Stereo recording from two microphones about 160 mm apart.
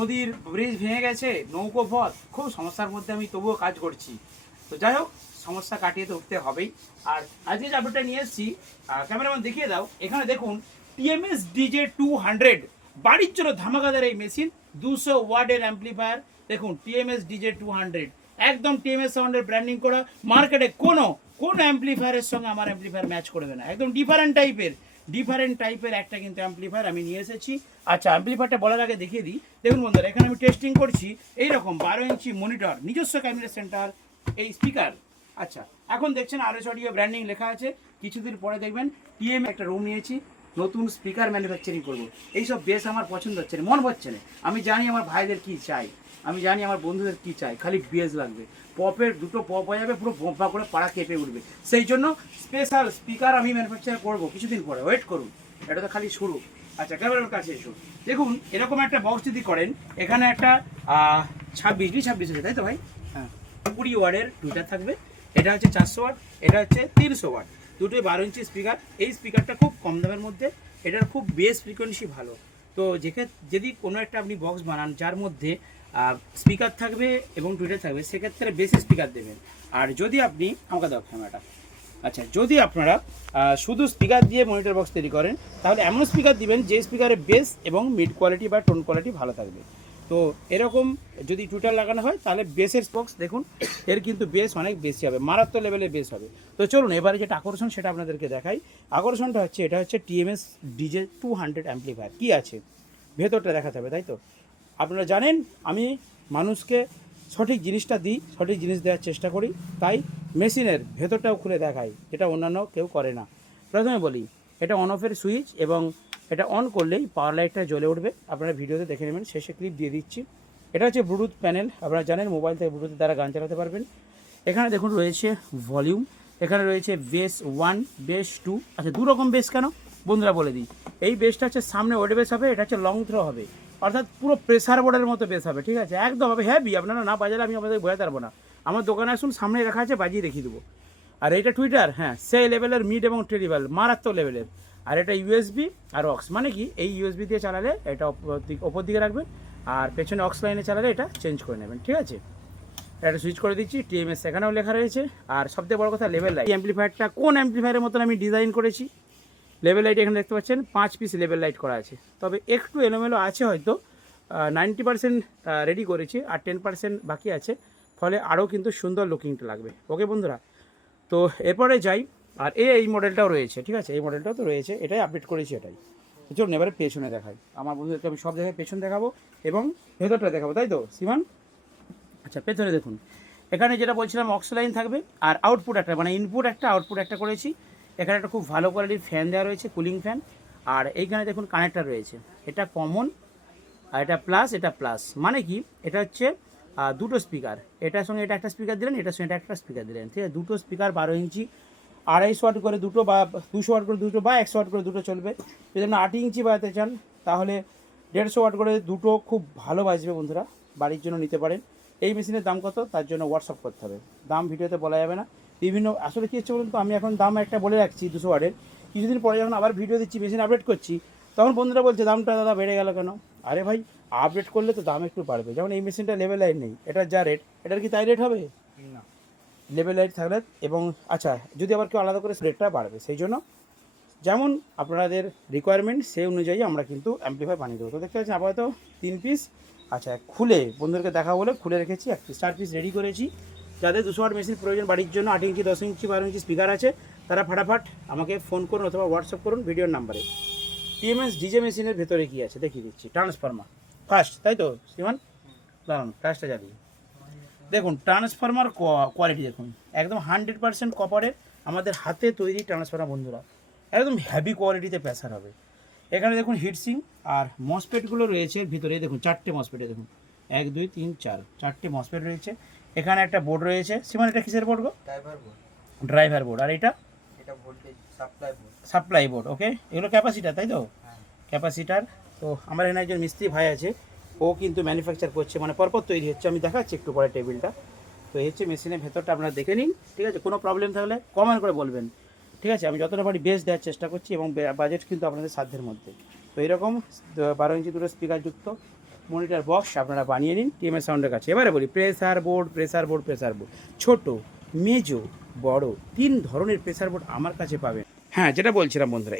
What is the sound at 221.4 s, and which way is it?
Speech, 20° right (ahead or behind).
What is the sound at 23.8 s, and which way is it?
A man's voice, 50° right (ahead or behind).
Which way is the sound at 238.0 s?
25° right (ahead or behind).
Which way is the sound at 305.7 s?
25° right (ahead or behind).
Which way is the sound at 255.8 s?
20° right (ahead or behind).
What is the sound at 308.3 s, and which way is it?
Speech, 5° right (ahead or behind).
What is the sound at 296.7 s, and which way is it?
Speech, 30° right (ahead or behind).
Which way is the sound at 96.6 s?
20° right (ahead or behind).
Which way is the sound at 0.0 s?
20° right (ahead or behind).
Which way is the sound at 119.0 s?
30° right (ahead or behind).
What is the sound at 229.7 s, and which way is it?
Speech, 25° right (ahead or behind).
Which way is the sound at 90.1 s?
45° right (ahead or behind).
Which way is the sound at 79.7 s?
90° right.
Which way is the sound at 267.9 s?
45° right (ahead or behind).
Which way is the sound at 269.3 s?
45° right (ahead or behind).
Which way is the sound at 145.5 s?
25° right (ahead or behind).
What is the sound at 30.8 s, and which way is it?
A man's voice, 60° right (ahead or behind).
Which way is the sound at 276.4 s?
20° right (ahead or behind).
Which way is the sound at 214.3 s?
20° right (ahead or behind).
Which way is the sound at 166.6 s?
15° right (ahead or behind).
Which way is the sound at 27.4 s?
20° right (ahead or behind).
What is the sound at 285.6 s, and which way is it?
Speech, 25° right (ahead or behind).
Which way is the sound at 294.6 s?
10° right (ahead or behind).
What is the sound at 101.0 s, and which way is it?
A man's voice, 25° right (ahead or behind).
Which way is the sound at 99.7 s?
40° right (ahead or behind).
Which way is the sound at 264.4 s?
30° right (ahead or behind).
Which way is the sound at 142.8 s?
25° right (ahead or behind).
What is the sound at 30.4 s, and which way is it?
Music, 55° right (ahead or behind).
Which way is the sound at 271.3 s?
40° right (ahead or behind).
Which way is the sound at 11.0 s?
35° right (ahead or behind).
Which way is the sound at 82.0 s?
90° right.